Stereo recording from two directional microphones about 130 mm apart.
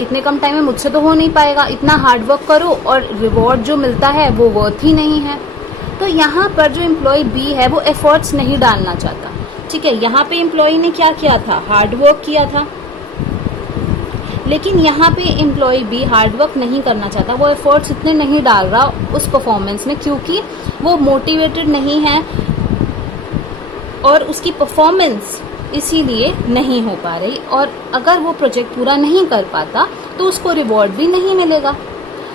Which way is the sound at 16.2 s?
50° right (ahead or behind).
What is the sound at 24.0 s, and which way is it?
A woman's voice, 45° right (ahead or behind).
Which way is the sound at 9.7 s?
45° right (ahead or behind).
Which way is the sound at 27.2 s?
35° right (ahead or behind).